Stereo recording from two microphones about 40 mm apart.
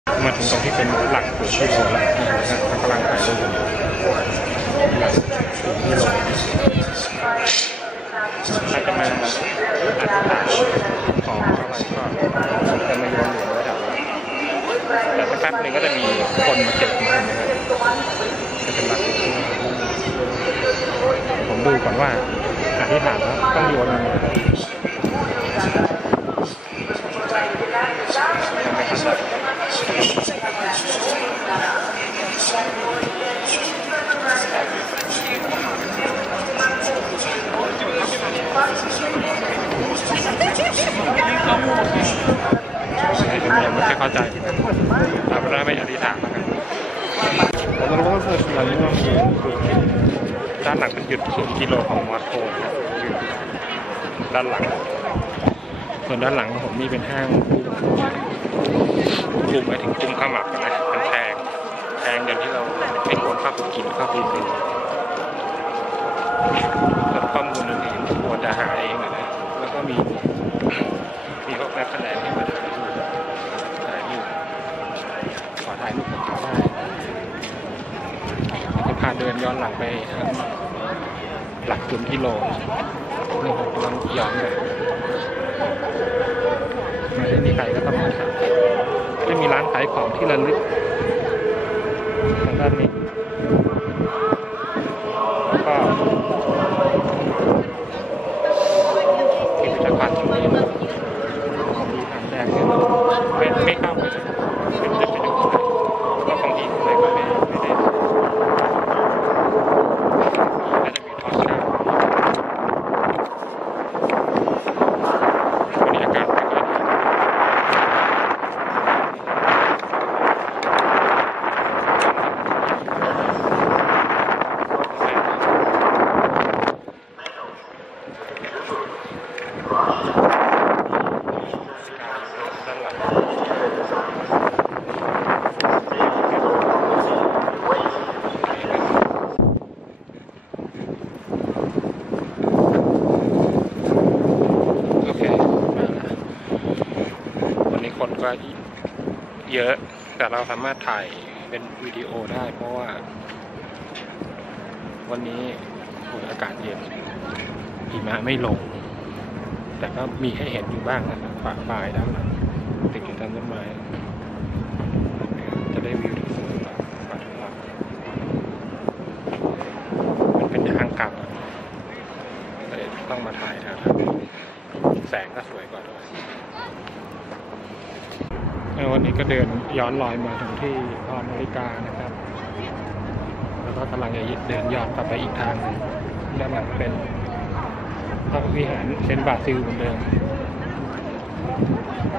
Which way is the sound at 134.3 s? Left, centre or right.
Left.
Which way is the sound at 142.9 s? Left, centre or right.
Right.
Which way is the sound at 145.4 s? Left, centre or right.
Right.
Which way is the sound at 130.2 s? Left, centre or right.
Right.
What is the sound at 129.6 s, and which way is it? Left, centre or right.
Vehicle, centre.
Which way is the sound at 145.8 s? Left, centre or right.
Centre.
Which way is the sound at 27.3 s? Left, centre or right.
Centre.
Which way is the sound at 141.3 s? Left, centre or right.
Right.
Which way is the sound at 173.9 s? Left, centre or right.
Right.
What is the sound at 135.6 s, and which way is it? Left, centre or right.
Vehicle, left.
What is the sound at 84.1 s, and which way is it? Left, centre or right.
A man's voice, centre.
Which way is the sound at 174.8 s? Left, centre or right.
Right.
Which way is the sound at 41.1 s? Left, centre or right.
Right.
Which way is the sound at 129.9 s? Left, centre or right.
Right.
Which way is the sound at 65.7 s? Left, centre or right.
Left.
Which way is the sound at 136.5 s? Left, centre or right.
Right.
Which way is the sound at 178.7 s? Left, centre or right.
Centre.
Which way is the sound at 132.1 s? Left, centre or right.
Centre.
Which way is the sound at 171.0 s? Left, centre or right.
Centre.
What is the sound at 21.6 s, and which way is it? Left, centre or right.
Speech, centre.